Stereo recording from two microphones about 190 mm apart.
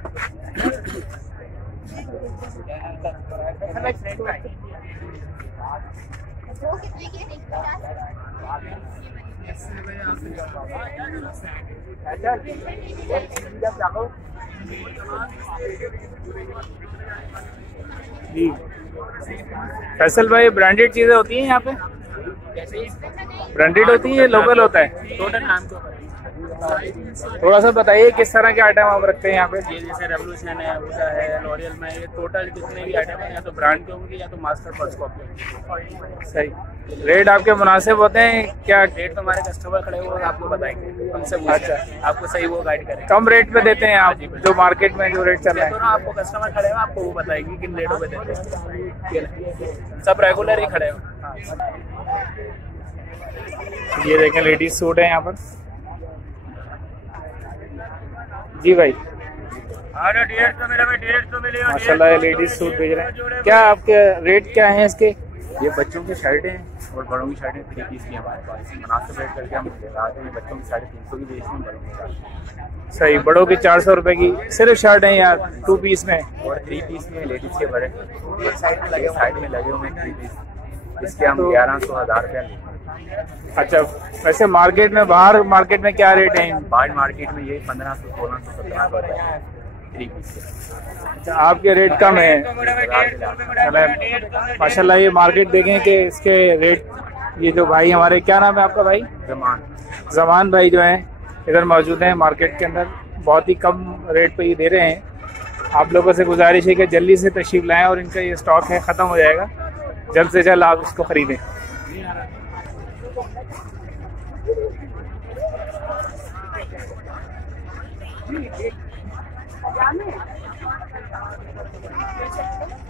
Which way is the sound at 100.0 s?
20° right (ahead or behind).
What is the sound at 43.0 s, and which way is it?
Speech, 10° right (ahead or behind).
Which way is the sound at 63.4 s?
10° right (ahead or behind).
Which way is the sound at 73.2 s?
10° right (ahead or behind).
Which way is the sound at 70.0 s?
5° left (ahead or behind).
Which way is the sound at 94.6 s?
20° right (ahead or behind).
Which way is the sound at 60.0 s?
Centre (ahead or behind).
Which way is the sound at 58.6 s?
15° right (ahead or behind).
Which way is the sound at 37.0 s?
10° right (ahead or behind).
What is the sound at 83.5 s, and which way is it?
Speech, 20° right (ahead or behind).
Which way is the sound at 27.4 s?
25° right (ahead or behind).